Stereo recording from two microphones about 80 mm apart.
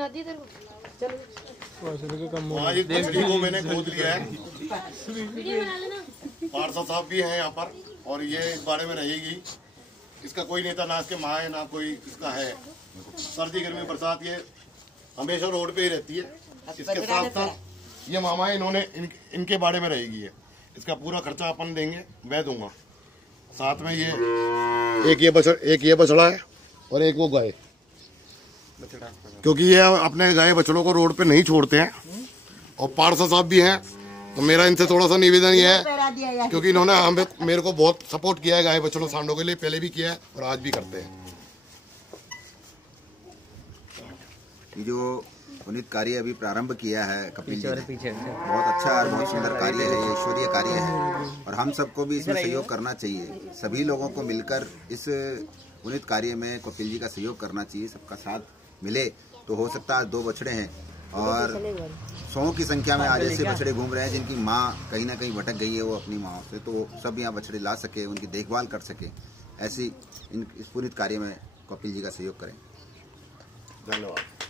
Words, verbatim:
ये मछली को मैंने खोद लिया है। पार्षद साहब भी हैं यहाँ पर और ये इस बारे में रहेगी। इसका कोई नेता ना इसके माँ है ना कोई इसका है। सर्दी गर्मी बरसात ये हमेशा रोड पे ही रहती है। इसके साथ साथ ये मामा है, इन्होंने इन, इनके बारे में रहेगी। है इसका पूरा खर्चा अपन देंगे, मैं दूंगा। साथ में ये एक ये बछड़ा एक ये बछड़ा है और एक वो गाय, क्योंकि ये अपने गाय बछड़ों को रोड पे नहीं छोड़ते हैं। और पार्षद साहब भी हैं, तो मेरा इनसे थोड़ा सा निवेदन ये है, क्योंकि इन्होंने हमें मेरे को बहुत सपोर्ट किया है गाय बछड़ों सांडों के लिए, पहले भी किया है और आज भी करते हैं। जो पुनीत कार्य अभी प्रारंभ किया है कपिल जी ने, बहुत अच्छा और बहुत सुंदर कार्य है, ये ईश्वरीय कार्य है और हम सबको भी इसमें सहयोग करना चाहिए। सभी लोगों को मिलकर इस पुनीत कार्य में कपिल जी का सहयोग करना चाहिए। सबका साथ मिले तो हो सकता है। दो बछड़े हैं और सौ की संख्या में आज ऐसे बछड़े घूम रहे हैं जिनकी माँ कहीं ना कहीं भटक गई है वो अपनी माँ से, तो सब यहाँ बछड़े ला सके, उनकी देखभाल कर सके। ऐसी इन इस पुनीत कार्य में कपिल जी का सहयोग करें। धन्यवाद।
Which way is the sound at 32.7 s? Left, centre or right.
Centre.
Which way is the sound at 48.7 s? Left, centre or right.
Right.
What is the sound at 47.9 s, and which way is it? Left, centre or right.
Speech, right.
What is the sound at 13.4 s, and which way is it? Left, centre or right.
A man's voice, centre.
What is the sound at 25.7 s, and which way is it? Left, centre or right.
Speech, right.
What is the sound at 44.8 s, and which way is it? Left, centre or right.
A man's voice, right.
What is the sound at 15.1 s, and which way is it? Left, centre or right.
A man's voice, centre.